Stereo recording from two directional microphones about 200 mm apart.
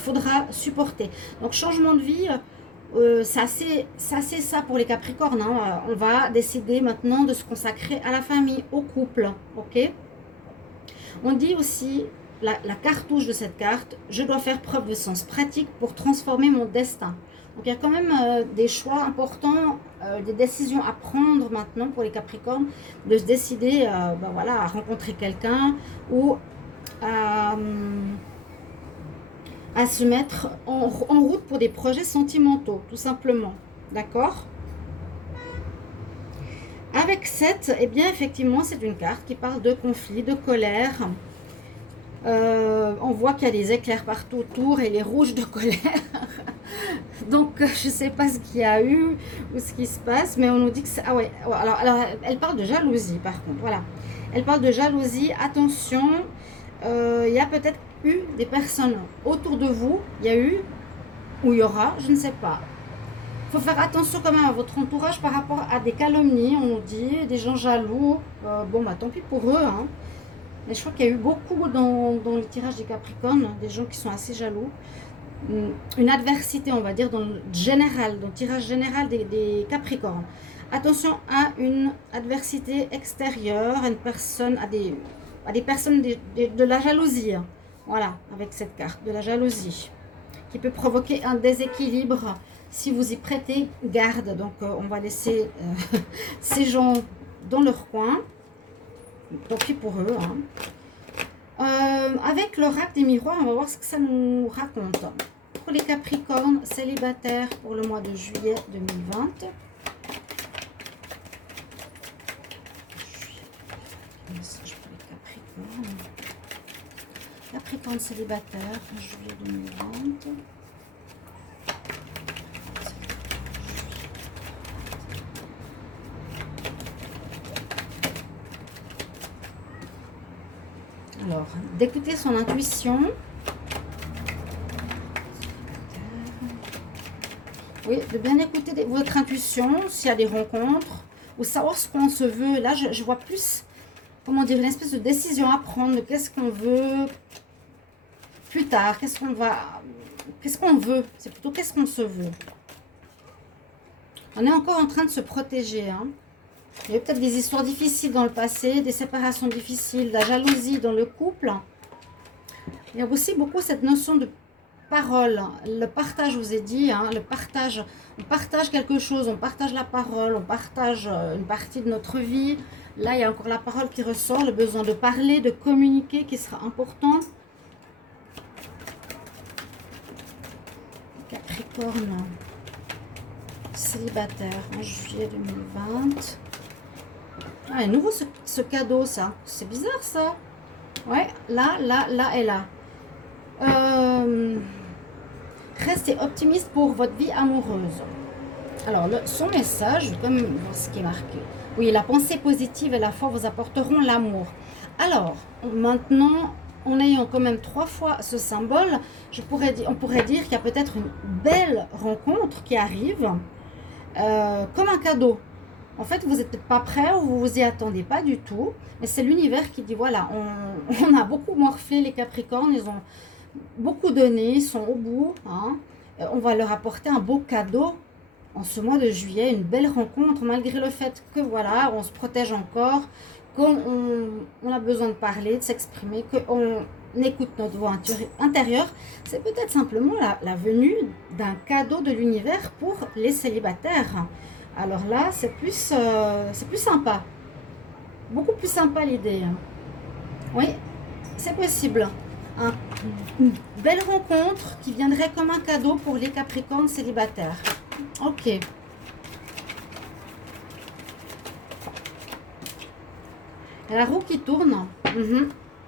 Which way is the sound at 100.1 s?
35° right (ahead or behind).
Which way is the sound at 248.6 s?
40° right (ahead or behind).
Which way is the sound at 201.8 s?
40° right (ahead or behind).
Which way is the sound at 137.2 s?
40° right (ahead or behind).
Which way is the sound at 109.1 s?
35° right (ahead or behind).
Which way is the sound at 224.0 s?
40° right (ahead or behind).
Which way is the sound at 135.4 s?
40° right (ahead or behind).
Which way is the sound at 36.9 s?
40° right (ahead or behind).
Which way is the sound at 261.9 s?
35° right (ahead or behind).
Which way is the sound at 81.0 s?
50° right (ahead or behind).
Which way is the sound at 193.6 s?
40° right (ahead or behind).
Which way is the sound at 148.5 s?
40° right (ahead or behind).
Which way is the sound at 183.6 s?
35° right (ahead or behind).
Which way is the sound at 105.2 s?
40° right (ahead or behind).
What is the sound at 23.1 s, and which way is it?
A woman's voice, 40° right (ahead or behind).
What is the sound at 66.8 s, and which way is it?
A woman's voice, 40° right (ahead or behind).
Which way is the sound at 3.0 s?
40° right (ahead or behind).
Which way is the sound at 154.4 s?
45° right (ahead or behind).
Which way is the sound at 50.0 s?
45° right (ahead or behind).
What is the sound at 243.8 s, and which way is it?
A woman's voice, 45° right (ahead or behind).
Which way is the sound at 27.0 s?
45° right (ahead or behind).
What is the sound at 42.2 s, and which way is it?
A woman's voice, 45° right (ahead or behind).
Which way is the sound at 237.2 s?
40° right (ahead or behind).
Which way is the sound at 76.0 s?
45° right (ahead or behind).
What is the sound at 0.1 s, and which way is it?
A woman's voice, 45° right (ahead or behind).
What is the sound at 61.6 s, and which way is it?
A woman's voice, 50° right (ahead or behind).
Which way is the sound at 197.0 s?
35° right (ahead or behind).